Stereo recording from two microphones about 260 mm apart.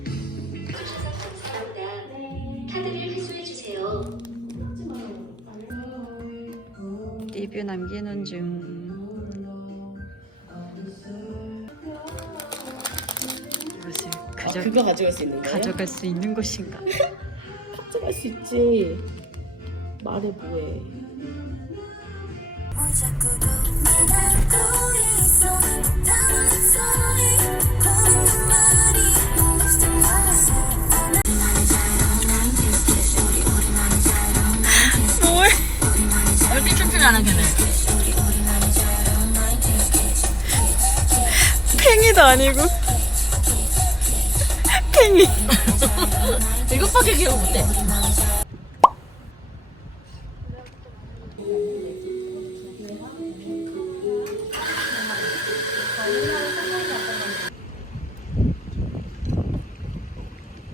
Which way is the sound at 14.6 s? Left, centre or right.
Right.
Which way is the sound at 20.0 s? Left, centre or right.
Right.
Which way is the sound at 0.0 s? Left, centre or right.
Left.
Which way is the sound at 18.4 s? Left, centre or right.
Centre.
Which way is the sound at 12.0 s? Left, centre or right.
Centre.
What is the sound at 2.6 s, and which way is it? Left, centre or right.
Music, centre.